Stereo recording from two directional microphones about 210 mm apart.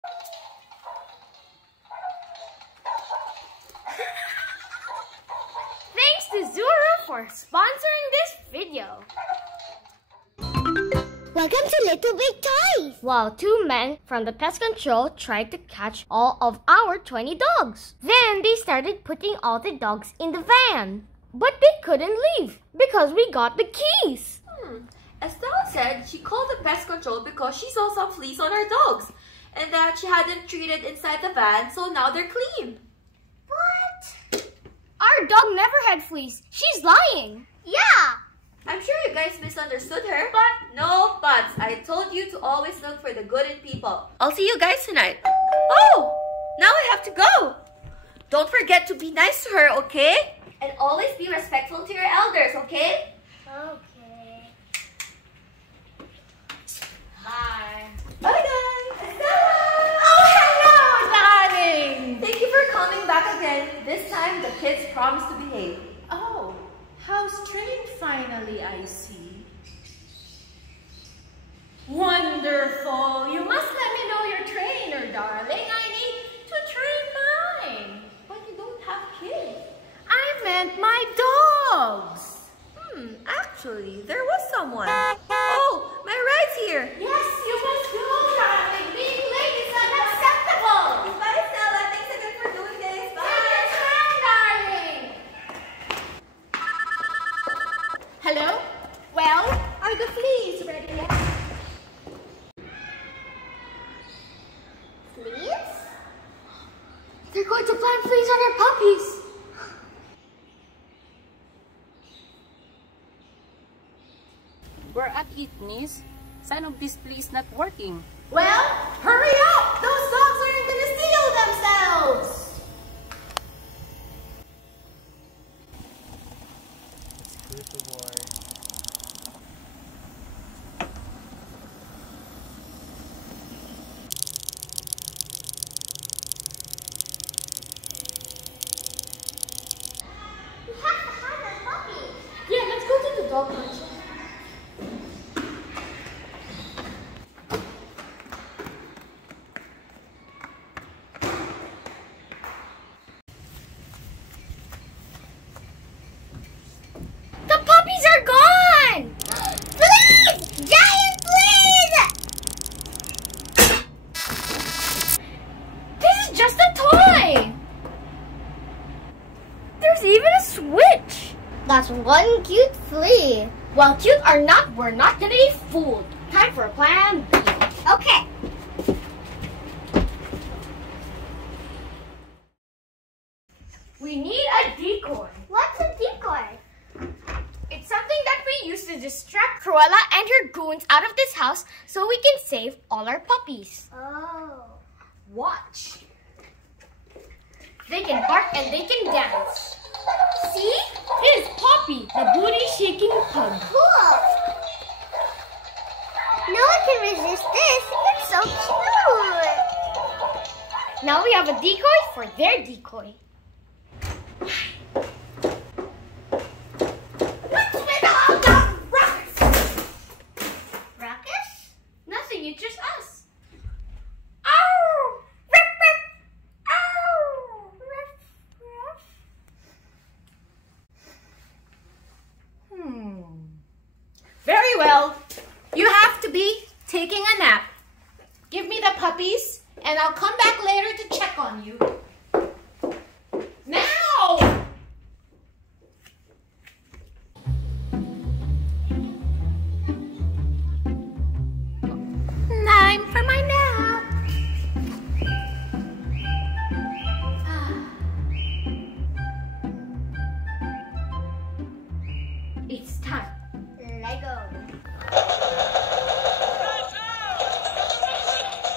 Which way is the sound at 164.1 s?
Centre (ahead or behind).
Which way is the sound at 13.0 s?
Centre (ahead or behind).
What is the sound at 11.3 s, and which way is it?
Speech, 30° right (ahead or behind).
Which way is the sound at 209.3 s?
20° right (ahead or behind).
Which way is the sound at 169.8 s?
15° right (ahead or behind).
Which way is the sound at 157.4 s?
Centre (ahead or behind).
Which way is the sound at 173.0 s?
15° right (ahead or behind).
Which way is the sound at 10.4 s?
Centre (ahead or behind).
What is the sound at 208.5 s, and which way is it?
Speech, 25° right (ahead or behind).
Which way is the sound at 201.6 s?
30° right (ahead or behind).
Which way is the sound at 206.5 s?
10° right (ahead or behind).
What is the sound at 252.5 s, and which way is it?
Music, centre (ahead or behind).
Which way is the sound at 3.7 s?
20° right (ahead or behind).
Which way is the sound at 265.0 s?
15° left (ahead or behind).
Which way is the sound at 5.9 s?
5° right (ahead or behind).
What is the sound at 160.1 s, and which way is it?
Screaming, centre (ahead or behind).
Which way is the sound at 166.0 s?
15° right (ahead or behind).